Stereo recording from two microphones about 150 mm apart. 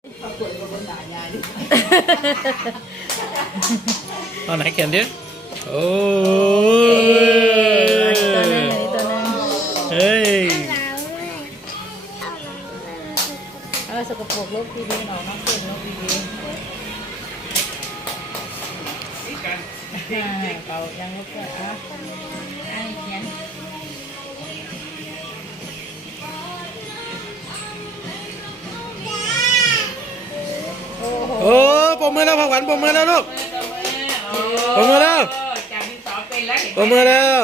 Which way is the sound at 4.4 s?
Centre (ahead or behind).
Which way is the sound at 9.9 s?
5° left (ahead or behind).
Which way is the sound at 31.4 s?
15° left (ahead or behind).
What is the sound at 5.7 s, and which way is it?
Mantra, centre (ahead or behind).